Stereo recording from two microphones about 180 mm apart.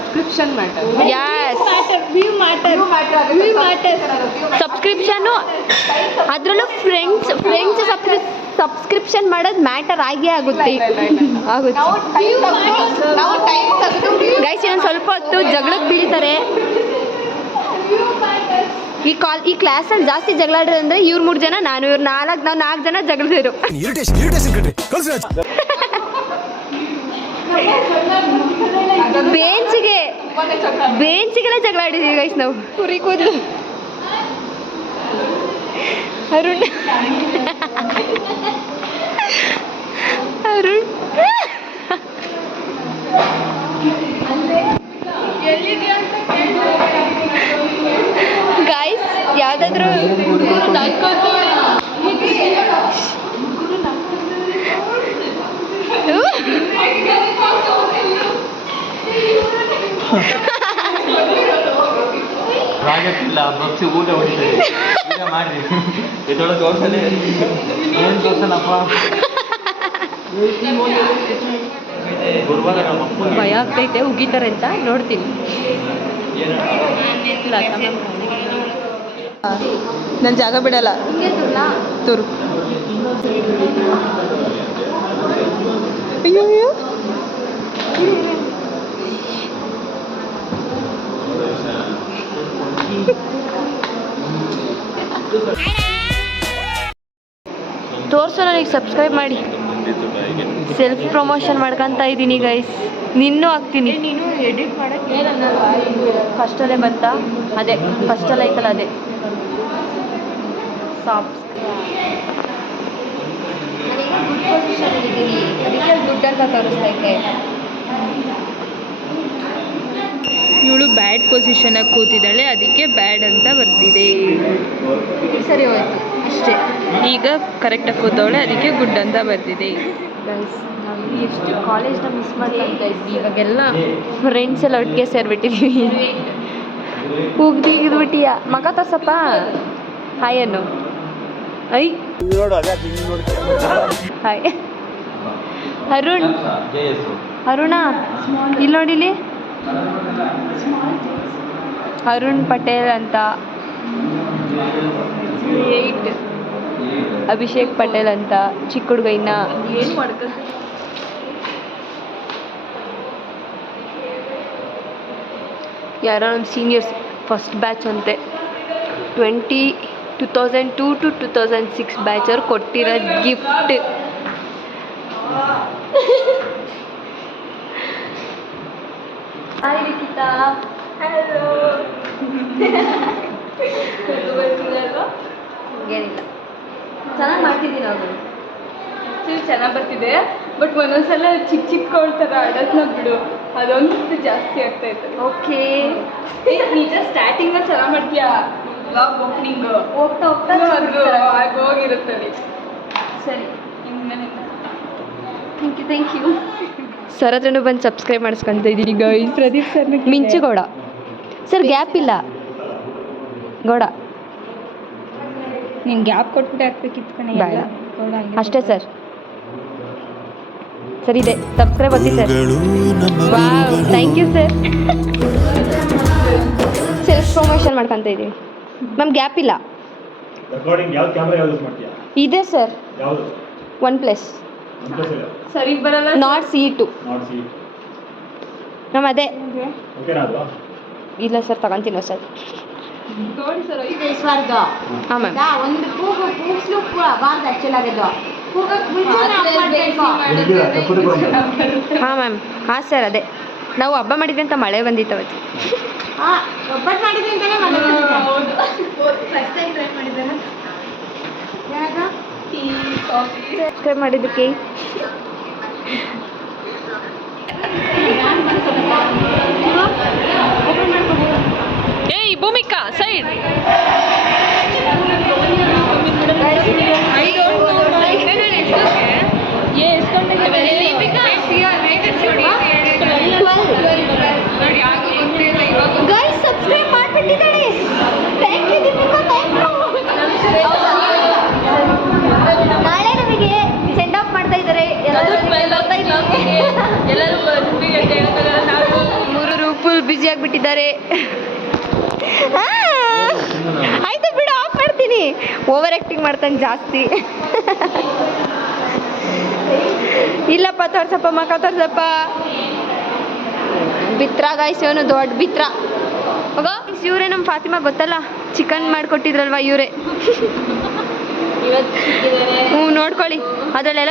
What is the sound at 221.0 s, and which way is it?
Speech, 5° right (ahead or behind).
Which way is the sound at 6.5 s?
15° left (ahead or behind).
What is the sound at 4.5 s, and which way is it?
A woman's voice, 10° left (ahead or behind).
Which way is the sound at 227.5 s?
15° left (ahead or behind).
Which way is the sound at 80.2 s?
15° left (ahead or behind).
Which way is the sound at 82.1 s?
15° left (ahead or behind).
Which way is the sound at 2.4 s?
35° left (ahead or behind).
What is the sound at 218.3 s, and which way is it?
Speech, 5° right (ahead or behind).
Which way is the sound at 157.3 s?
Centre (ahead or behind).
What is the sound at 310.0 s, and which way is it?
A man's voice, 15° left (ahead or behind).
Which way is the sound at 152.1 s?
5° left (ahead or behind).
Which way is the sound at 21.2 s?
10° left (ahead or behind).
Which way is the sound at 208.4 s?
5° left (ahead or behind).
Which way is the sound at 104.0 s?
50° left (ahead or behind).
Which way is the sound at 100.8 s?
10° right (ahead or behind).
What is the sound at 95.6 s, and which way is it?
Music, centre (ahead or behind).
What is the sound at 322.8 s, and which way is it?
A man's voice, 10° left (ahead or behind).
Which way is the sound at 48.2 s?
5° left (ahead or behind).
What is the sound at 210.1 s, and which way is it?
Speech, 5° left (ahead or behind).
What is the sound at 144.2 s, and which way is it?
A woman's voice, 10° right (ahead or behind).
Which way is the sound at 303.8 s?
5° left (ahead or behind).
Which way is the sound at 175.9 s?
25° left (ahead or behind).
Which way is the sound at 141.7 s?
10° right (ahead or behind).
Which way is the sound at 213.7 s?
5° right (ahead or behind).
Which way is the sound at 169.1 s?
5° left (ahead or behind).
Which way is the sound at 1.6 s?
25° left (ahead or behind).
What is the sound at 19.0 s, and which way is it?
A woman's voice, 20° left (ahead or behind).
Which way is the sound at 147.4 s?
5° left (ahead or behind).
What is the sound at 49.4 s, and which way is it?
Chatter, 10° left (ahead or behind).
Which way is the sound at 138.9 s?
15° right (ahead or behind).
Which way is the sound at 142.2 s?
Centre (ahead or behind).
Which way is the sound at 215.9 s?
55° right (ahead or behind).